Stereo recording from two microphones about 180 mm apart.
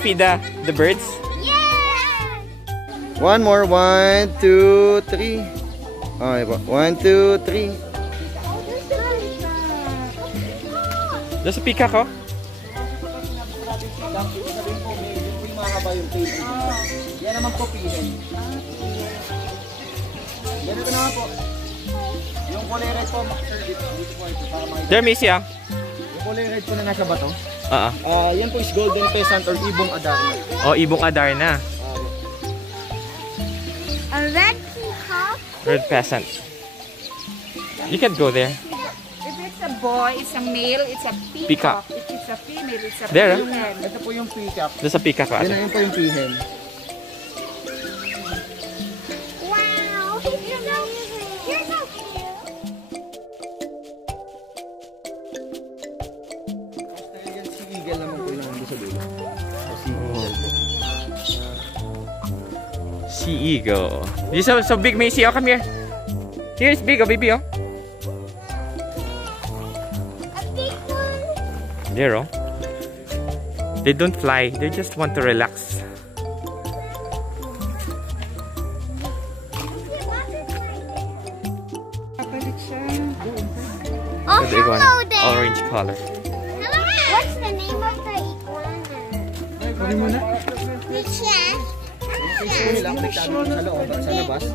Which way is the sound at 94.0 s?
35° right (ahead or behind).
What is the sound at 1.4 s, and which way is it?
Music, 20° right (ahead or behind).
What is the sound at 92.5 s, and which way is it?
A child's voice, 55° right (ahead or behind).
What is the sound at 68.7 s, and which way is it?
Music, centre (ahead or behind).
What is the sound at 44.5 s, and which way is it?
Speech, centre (ahead or behind).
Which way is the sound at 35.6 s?
Centre (ahead or behind).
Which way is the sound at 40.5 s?
60° right (ahead or behind).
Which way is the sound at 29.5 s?
15° right (ahead or behind).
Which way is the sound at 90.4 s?
60° right (ahead or behind).